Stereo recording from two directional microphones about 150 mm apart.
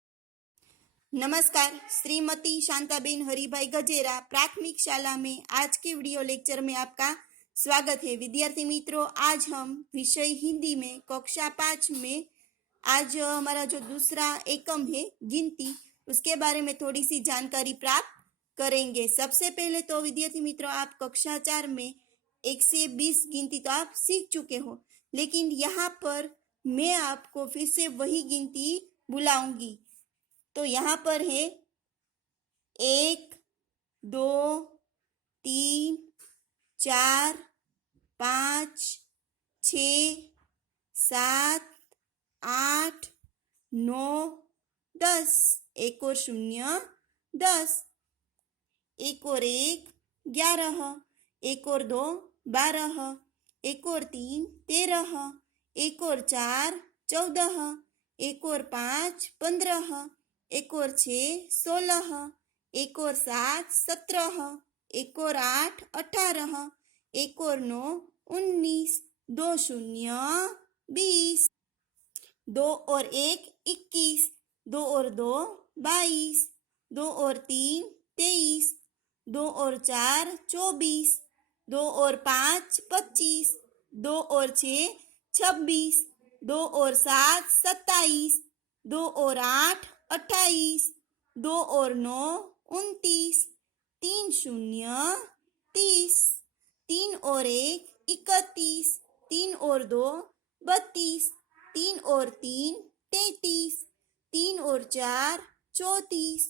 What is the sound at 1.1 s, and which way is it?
A woman's voice, 15° right (ahead or behind).